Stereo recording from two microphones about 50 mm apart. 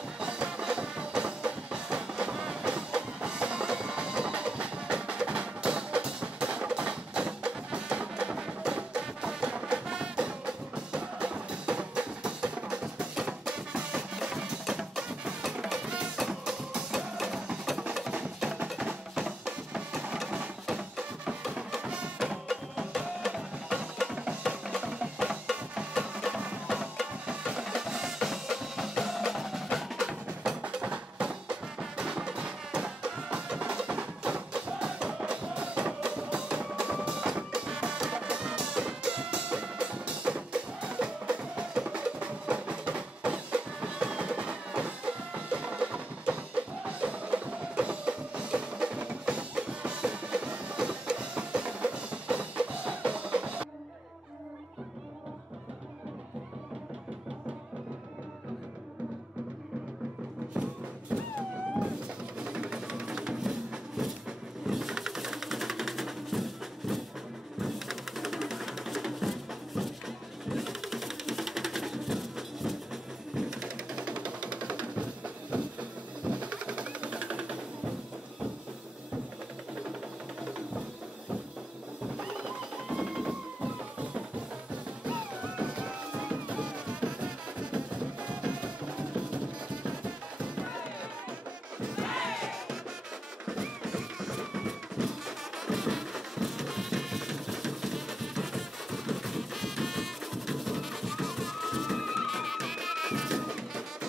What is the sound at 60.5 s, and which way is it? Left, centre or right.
Music, right.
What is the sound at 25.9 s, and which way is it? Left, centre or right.
Music, centre.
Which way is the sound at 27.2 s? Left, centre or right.
Centre.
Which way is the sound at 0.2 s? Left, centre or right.
Right.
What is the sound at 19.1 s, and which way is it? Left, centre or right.
Music, centre.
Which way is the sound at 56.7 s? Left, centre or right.
Right.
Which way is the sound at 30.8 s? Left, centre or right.
Right.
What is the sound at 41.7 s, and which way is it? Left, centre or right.
Music, right.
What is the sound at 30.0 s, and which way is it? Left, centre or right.
Music, centre.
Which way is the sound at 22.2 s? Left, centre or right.
Centre.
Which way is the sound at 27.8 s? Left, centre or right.
Centre.